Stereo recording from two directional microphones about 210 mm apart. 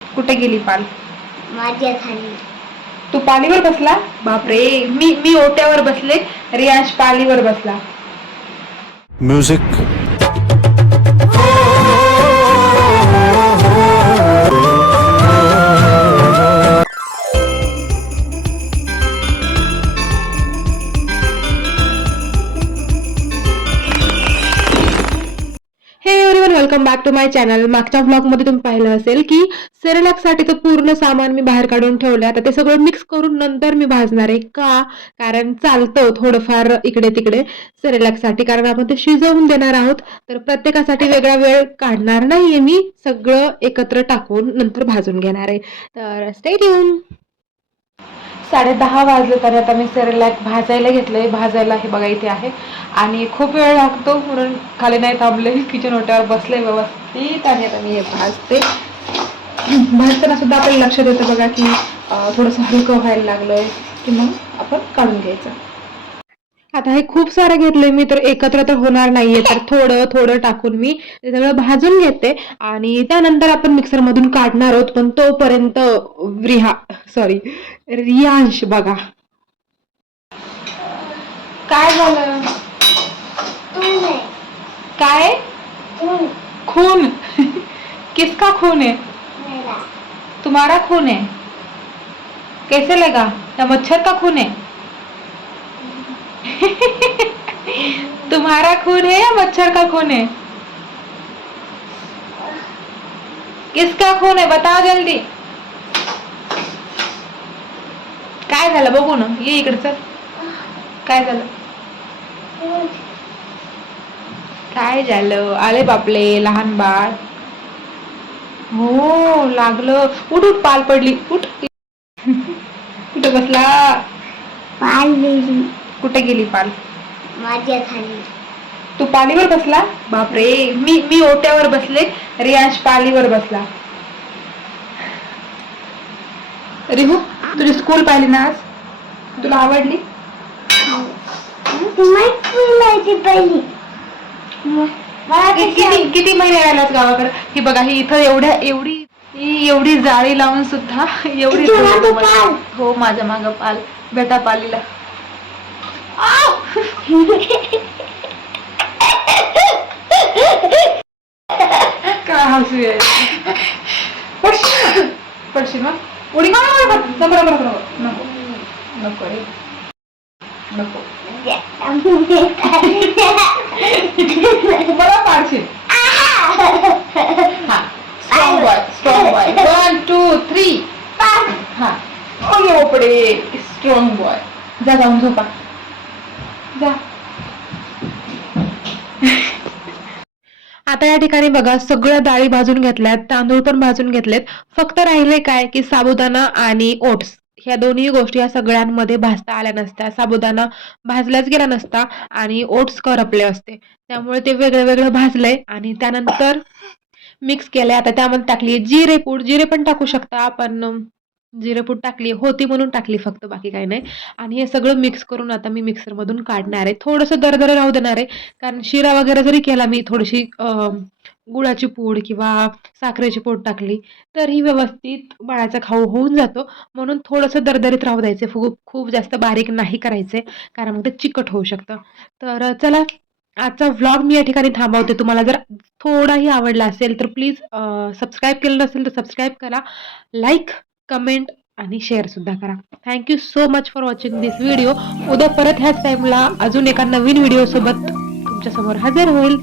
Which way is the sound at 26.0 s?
45° right (ahead or behind).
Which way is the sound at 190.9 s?
45° right (ahead or behind).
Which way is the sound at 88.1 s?
Centre (ahead or behind).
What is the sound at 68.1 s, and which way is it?
A woman's voice, 40° right (ahead or behind).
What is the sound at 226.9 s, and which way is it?
A woman's voice, 30° right (ahead or behind).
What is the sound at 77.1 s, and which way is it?
A woman's voice, 40° right (ahead or behind).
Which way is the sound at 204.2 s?
35° right (ahead or behind).